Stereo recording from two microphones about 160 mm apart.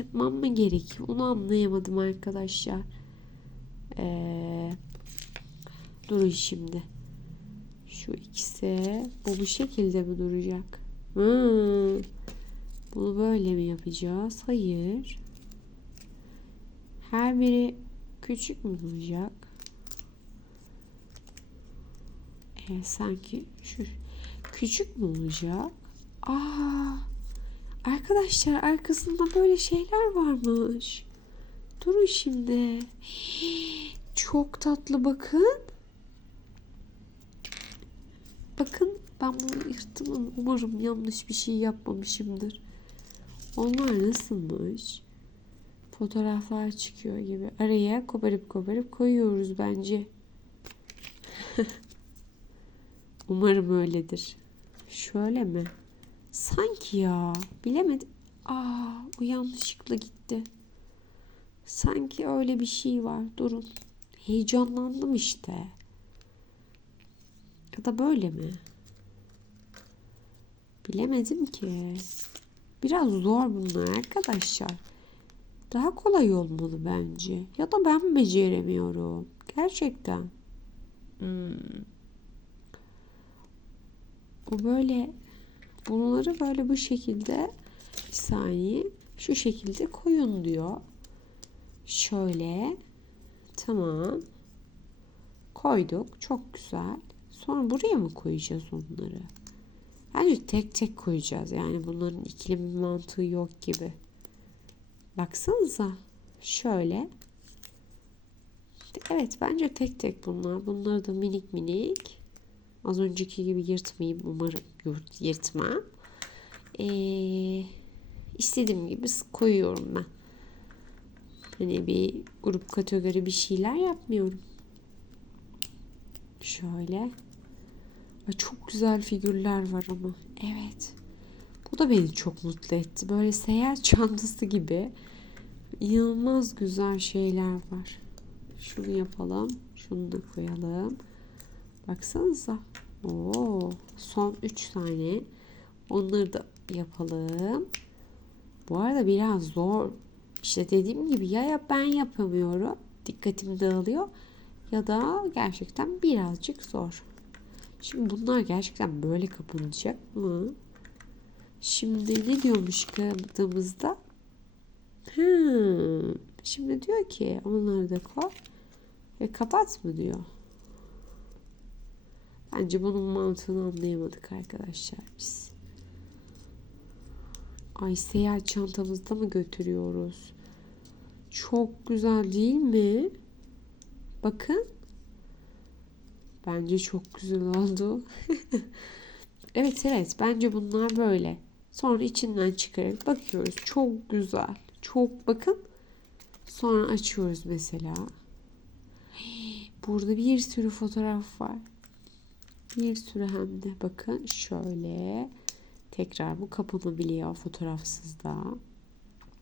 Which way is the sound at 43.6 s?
35° left (ahead or behind).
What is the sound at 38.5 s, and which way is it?
Speech, 30° left (ahead or behind).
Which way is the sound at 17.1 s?
35° left (ahead or behind).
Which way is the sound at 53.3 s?
30° left (ahead or behind).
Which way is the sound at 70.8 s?
35° left (ahead or behind).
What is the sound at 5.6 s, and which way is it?
A woman's voice, 35° left (ahead or behind).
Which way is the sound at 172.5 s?
30° left (ahead or behind).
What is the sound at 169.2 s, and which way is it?
A woman's voice, 35° left (ahead or behind).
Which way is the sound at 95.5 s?
25° left (ahead or behind).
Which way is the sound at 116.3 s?
35° left (ahead or behind).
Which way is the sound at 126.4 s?
30° left (ahead or behind).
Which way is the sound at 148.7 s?
30° left (ahead or behind).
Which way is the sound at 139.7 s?
25° left (ahead or behind).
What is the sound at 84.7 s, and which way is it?
A woman's voice, 35° left (ahead or behind).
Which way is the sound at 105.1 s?
35° left (ahead or behind).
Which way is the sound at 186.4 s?
30° left (ahead or behind).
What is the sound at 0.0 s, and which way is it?
Speech, 25° left (ahead or behind).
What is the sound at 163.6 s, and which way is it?
A woman's voice, 35° left (ahead or behind).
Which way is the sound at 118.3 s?
35° left (ahead or behind).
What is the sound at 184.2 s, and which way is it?
Speech, 30° left (ahead or behind).